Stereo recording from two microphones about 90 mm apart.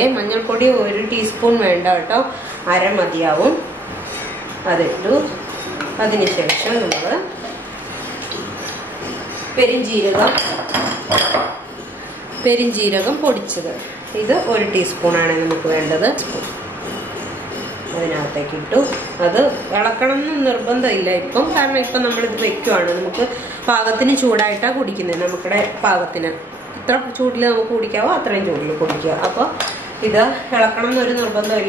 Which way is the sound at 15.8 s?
20° right (ahead or behind).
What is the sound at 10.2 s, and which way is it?
Speech, 20° right (ahead or behind).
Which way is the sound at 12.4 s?
20° right (ahead or behind).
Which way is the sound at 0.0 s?
20° right (ahead or behind).